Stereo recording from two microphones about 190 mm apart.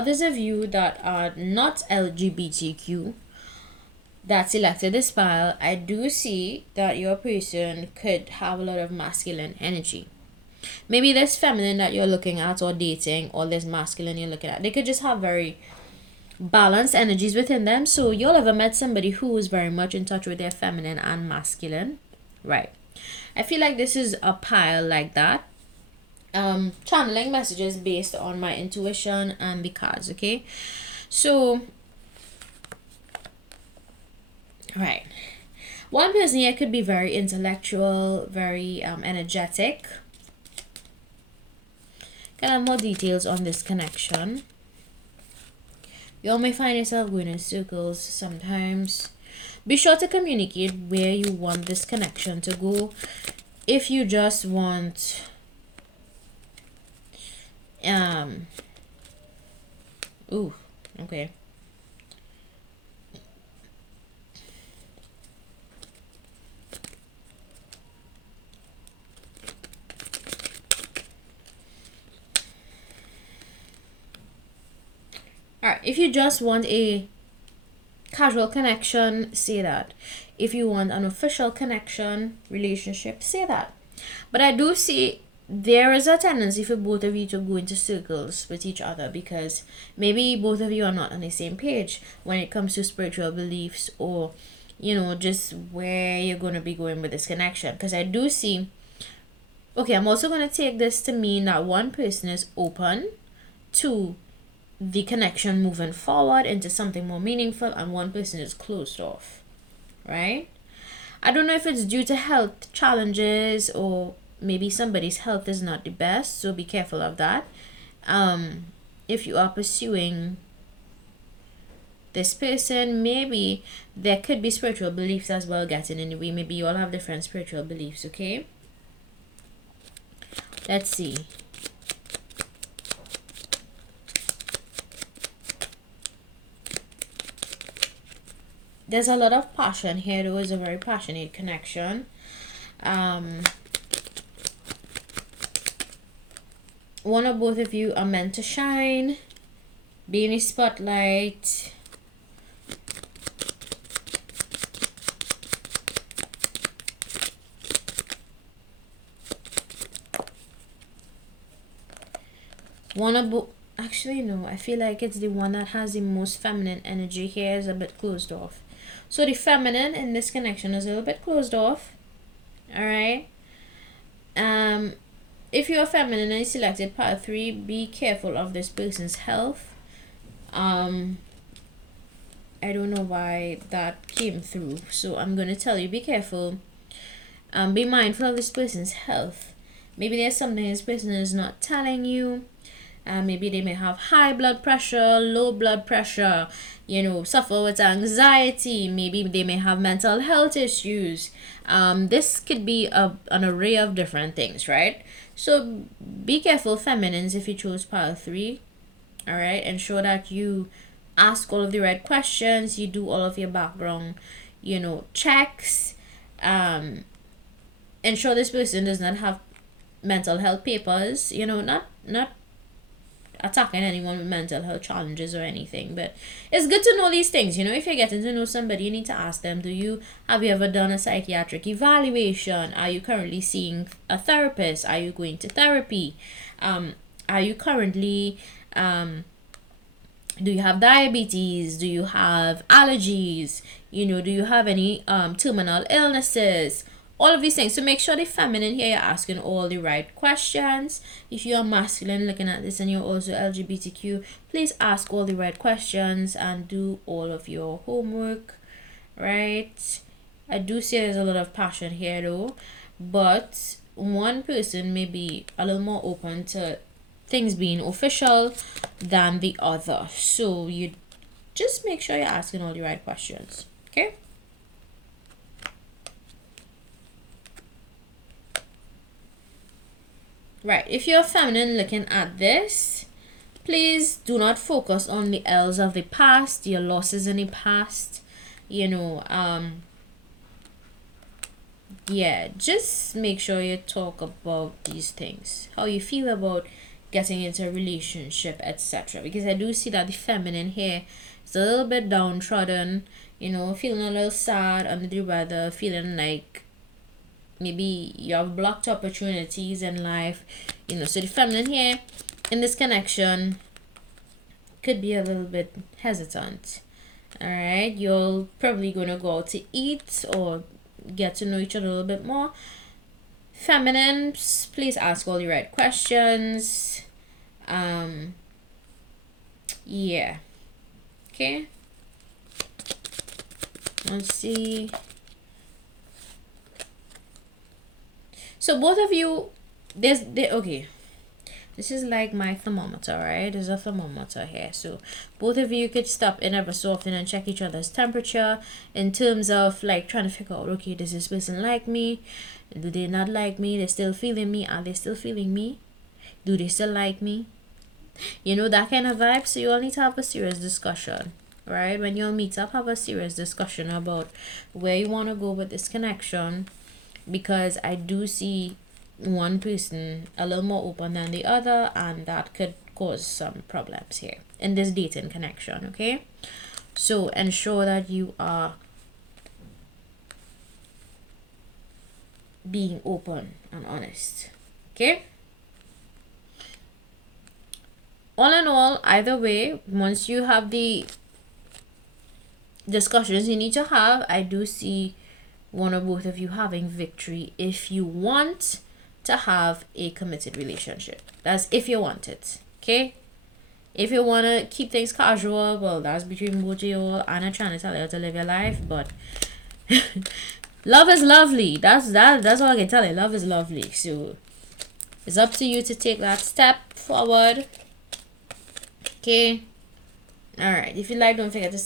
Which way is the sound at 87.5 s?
60° right (ahead or behind).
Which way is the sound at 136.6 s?
80° right.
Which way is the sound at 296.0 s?
35° right (ahead or behind).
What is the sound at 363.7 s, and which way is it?
Speech, 45° right (ahead or behind).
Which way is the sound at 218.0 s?
40° right (ahead or behind).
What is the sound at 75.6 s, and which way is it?
Speech, 35° right (ahead or behind).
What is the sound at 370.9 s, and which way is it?
Speech, 45° right (ahead or behind).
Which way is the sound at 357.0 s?
50° right (ahead or behind).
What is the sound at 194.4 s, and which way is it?
A woman's voice, 40° right (ahead or behind).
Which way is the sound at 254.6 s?
55° right (ahead or behind).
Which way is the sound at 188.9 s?
35° right (ahead or behind).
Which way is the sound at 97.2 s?
35° right (ahead or behind).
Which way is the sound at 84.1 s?
60° right (ahead or behind).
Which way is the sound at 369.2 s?
55° right (ahead or behind).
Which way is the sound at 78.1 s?
35° right (ahead or behind).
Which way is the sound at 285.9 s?
55° right (ahead or behind).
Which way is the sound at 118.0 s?
40° right (ahead or behind).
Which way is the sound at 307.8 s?
35° right (ahead or behind).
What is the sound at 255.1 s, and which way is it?
Speech, 45° right (ahead or behind).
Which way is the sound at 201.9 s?
60° right (ahead or behind).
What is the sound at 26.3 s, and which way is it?
A woman's voice, 25° right (ahead or behind).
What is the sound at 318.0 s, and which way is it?
Speech, 45° right (ahead or behind).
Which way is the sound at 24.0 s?
50° right (ahead or behind).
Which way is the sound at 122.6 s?
50° right (ahead or behind).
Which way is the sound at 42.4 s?
45° right (ahead or behind).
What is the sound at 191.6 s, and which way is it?
A woman's voice, 45° right (ahead or behind).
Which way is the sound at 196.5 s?
30° right (ahead or behind).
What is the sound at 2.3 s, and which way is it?
Speech, 60° right (ahead or behind).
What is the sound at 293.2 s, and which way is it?
Speech, 30° right (ahead or behind).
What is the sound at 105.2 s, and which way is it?
Speech, 35° right (ahead or behind).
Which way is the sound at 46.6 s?
30° right (ahead or behind).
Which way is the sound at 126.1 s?
45° right (ahead or behind).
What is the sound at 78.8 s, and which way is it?
Speech, 55° right (ahead or behind).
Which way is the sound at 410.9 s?
45° right (ahead or behind).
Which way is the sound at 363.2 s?
65° right (ahead or behind).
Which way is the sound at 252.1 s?
50° right (ahead or behind).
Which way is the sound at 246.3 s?
40° right (ahead or behind).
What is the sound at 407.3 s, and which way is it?
Speech, 60° right (ahead or behind).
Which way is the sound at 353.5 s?
35° right (ahead or behind).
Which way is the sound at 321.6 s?
40° right (ahead or behind).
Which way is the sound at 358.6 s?
40° right (ahead or behind).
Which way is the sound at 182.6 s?
35° right (ahead or behind).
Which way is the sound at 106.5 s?
65° right (ahead or behind).